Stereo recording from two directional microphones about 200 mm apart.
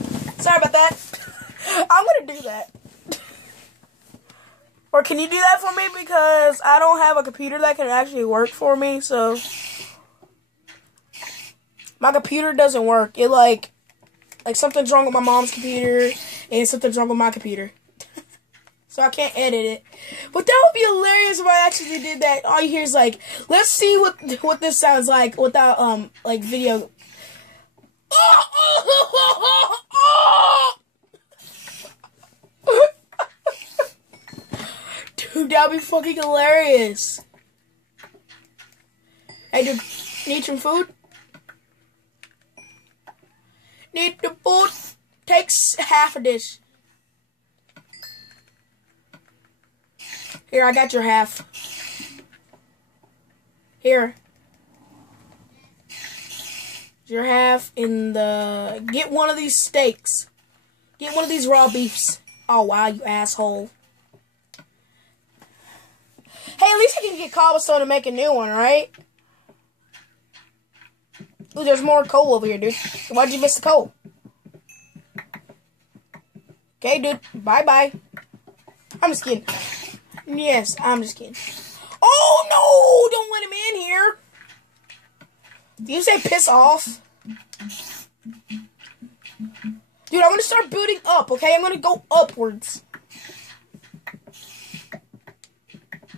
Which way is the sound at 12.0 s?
30° left (ahead or behind).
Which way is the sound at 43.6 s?
55° left (ahead or behind).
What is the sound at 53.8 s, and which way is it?
Speech, 50° left (ahead or behind).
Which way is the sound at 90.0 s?
45° left (ahead or behind).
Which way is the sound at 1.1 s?
20° left (ahead or behind).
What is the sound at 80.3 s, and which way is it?
Speech, 45° left (ahead or behind).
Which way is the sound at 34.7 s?
55° left (ahead or behind).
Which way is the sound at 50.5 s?
50° left (ahead or behind).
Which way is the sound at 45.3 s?
50° left (ahead or behind).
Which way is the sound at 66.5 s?
30° left (ahead or behind).